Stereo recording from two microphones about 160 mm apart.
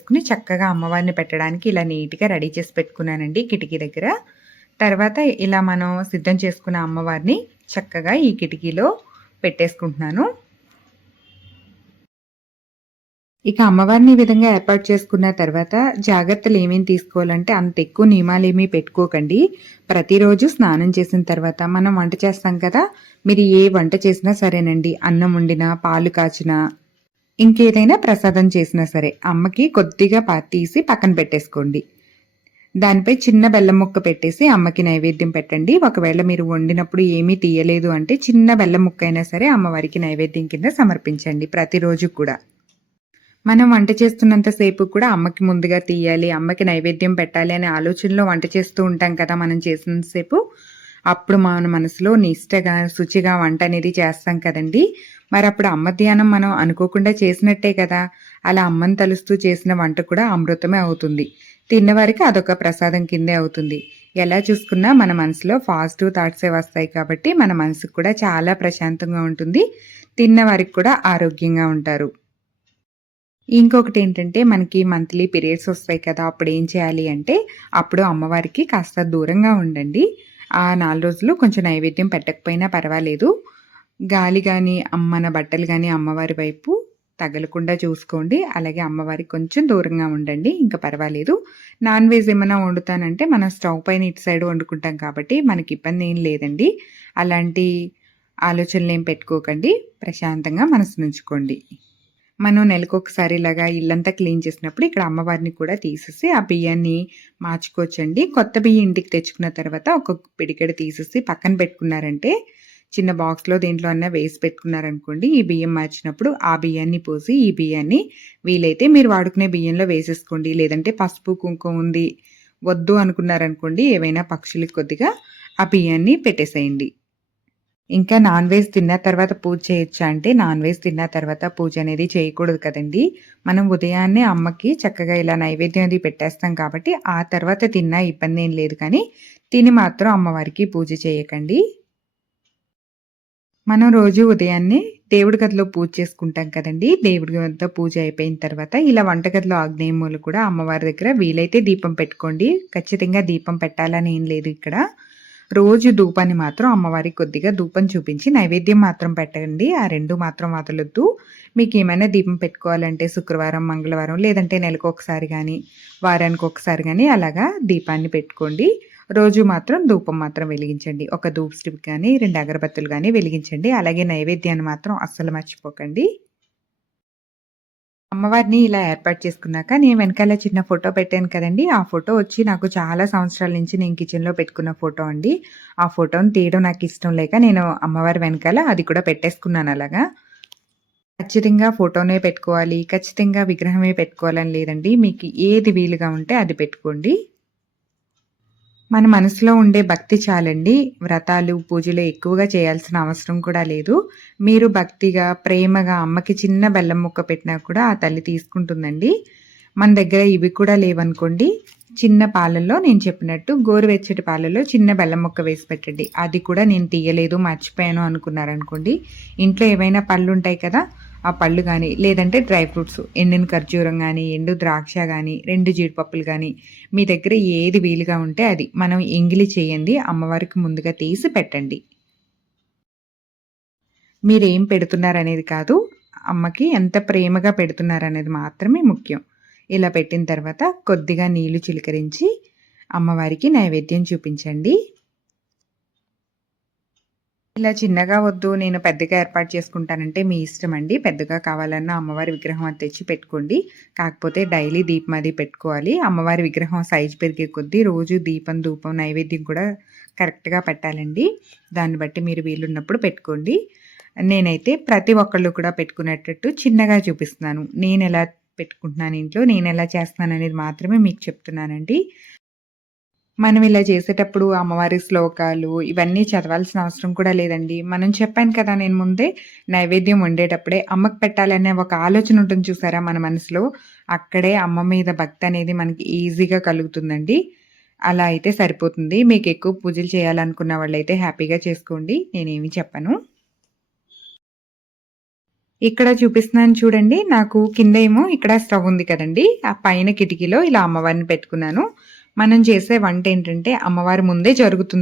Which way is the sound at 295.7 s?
15° right (ahead or behind).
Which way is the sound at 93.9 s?
15° right (ahead or behind).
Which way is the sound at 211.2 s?
15° right (ahead or behind).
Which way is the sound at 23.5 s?
20° right (ahead or behind).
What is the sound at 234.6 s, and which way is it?
Speech, 15° right (ahead or behind).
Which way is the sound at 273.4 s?
20° right (ahead or behind).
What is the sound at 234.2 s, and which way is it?
Speech, 20° right (ahead or behind).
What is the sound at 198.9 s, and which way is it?
Speech, 20° right (ahead or behind).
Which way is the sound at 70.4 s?
15° right (ahead or behind).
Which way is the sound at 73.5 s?
20° right (ahead or behind).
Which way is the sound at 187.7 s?
15° right (ahead or behind).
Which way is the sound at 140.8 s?
15° right (ahead or behind).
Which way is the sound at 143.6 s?
15° right (ahead or behind).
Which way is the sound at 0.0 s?
10° right (ahead or behind).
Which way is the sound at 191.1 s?
20° right (ahead or behind).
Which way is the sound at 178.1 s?
15° right (ahead or behind).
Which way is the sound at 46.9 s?
15° right (ahead or behind).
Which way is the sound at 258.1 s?
15° right (ahead or behind).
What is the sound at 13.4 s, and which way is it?
Speech, 25° right (ahead or behind).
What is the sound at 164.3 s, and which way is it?
Speech, 15° right (ahead or behind).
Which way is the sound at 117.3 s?
15° right (ahead or behind).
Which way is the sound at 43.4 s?
20° right (ahead or behind).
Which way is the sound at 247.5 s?
20° right (ahead or behind).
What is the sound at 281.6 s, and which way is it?
Speech, 15° right (ahead or behind).